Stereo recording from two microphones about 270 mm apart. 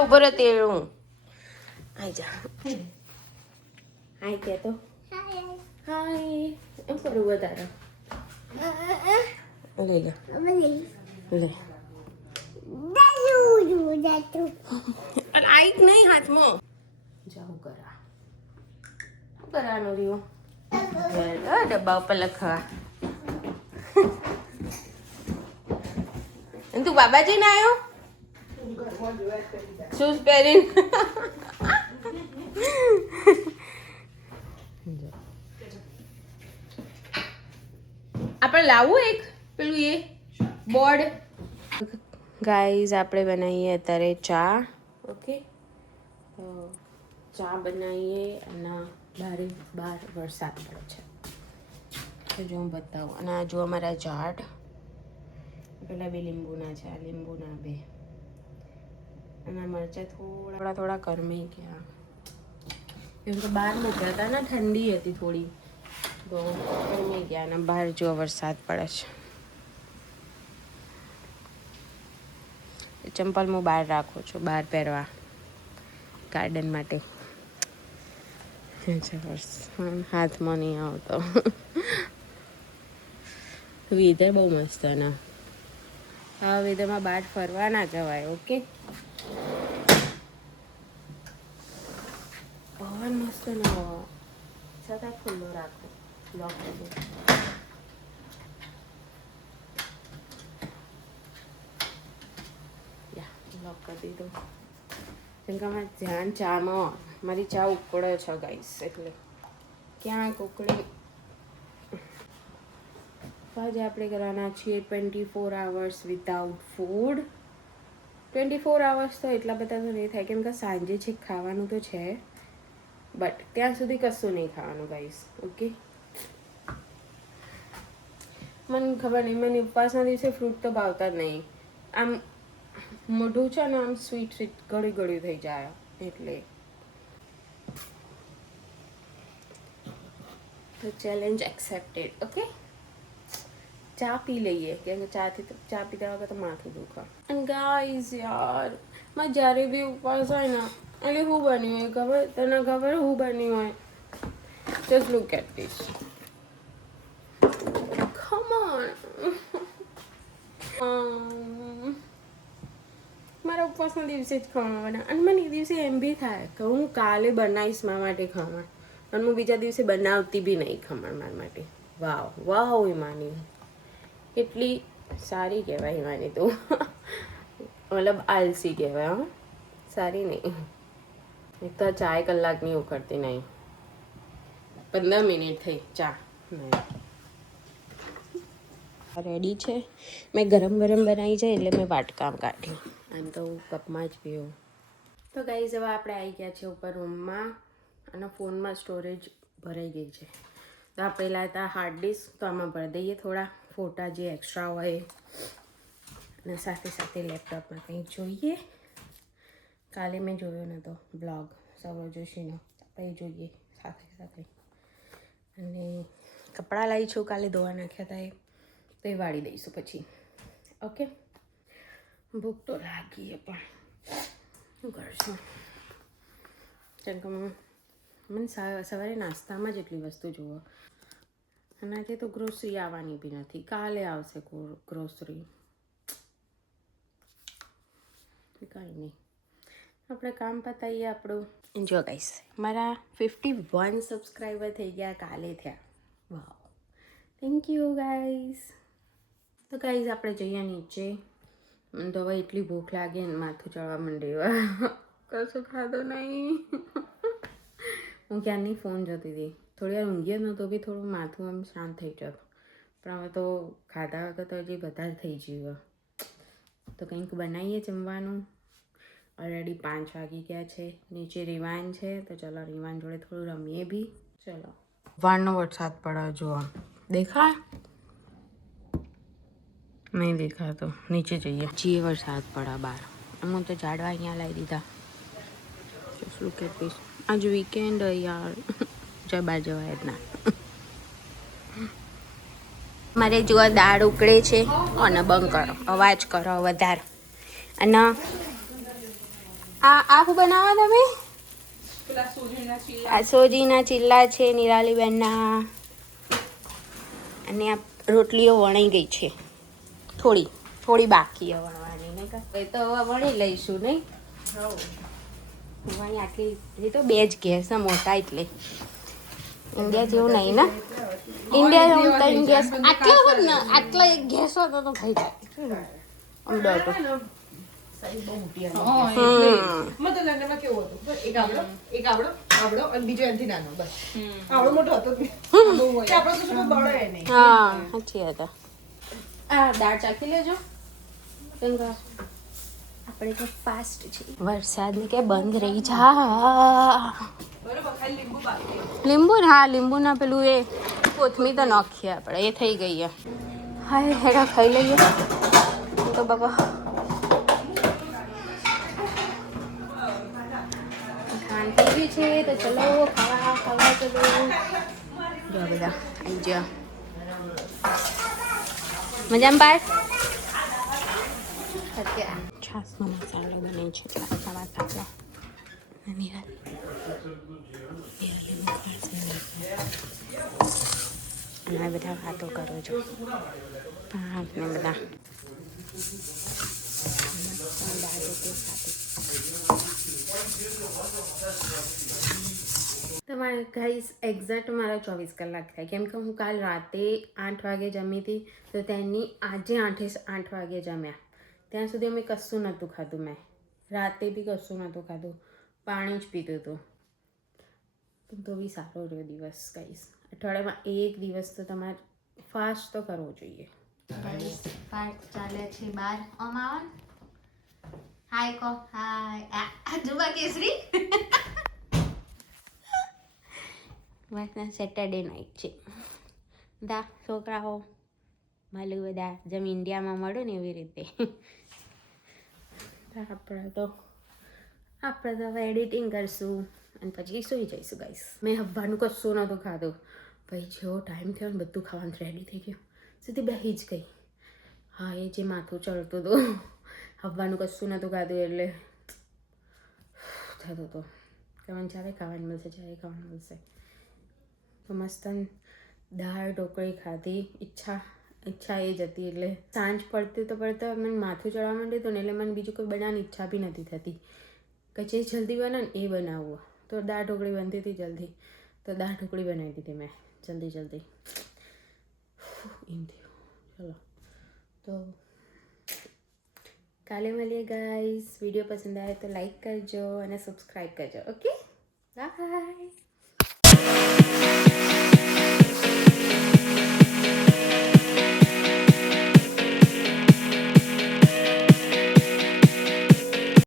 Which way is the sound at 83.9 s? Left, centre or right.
Centre.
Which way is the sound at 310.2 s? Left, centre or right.
Centre.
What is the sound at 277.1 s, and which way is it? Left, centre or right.
Speech, right.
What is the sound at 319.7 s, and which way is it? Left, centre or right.
A woman's voice, centre.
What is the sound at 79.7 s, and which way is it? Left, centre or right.
Speech, centre.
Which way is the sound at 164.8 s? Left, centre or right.
Centre.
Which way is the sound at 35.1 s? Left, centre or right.
Centre.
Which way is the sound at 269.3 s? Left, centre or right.
Centre.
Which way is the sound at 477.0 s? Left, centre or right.
Centre.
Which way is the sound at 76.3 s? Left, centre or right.
Centre.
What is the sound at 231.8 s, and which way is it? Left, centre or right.
Speech, centre.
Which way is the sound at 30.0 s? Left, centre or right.
Centre.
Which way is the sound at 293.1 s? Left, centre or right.
Centre.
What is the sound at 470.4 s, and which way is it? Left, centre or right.
Speech, centre.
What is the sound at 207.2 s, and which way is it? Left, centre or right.
A woman's voice, centre.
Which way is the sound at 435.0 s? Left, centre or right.
Centre.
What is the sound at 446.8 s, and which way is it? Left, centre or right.
A woman's voice, centre.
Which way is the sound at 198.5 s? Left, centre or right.
Centre.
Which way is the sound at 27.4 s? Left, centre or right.
Centre.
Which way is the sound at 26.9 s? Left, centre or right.
Centre.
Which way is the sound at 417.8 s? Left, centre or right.
Centre.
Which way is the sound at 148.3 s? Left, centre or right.
Centre.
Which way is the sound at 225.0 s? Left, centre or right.
Centre.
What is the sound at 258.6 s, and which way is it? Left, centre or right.
Speech, centre.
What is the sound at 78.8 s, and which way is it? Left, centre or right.
Speech, centre.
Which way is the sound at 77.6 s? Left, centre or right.
Centre.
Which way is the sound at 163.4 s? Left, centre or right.
Centre.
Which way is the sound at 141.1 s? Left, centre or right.
Centre.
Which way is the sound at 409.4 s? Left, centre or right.
Centre.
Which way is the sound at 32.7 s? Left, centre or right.
Centre.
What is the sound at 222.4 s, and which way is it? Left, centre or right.
Speech, centre.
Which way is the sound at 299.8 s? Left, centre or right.
Centre.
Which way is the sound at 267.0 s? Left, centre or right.
Centre.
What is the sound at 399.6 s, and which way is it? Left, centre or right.
Speech, centre.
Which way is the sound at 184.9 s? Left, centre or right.
Centre.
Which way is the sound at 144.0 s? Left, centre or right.
Centre.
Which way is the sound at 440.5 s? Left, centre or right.
Centre.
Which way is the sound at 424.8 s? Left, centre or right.
Centre.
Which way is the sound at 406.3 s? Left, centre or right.
Centre.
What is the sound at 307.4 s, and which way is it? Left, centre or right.
Speech, centre.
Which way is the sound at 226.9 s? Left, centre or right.
Centre.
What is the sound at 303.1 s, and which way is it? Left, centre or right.
A woman's voice, centre.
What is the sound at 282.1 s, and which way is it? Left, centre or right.
A woman's voice, centre.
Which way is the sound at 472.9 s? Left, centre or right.
Centre.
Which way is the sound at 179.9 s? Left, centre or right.
Centre.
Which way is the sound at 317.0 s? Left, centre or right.
Centre.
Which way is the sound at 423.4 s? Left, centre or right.
Centre.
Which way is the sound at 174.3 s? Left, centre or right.
Centre.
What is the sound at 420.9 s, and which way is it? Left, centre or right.
Speech, centre.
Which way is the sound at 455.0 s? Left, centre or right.
Centre.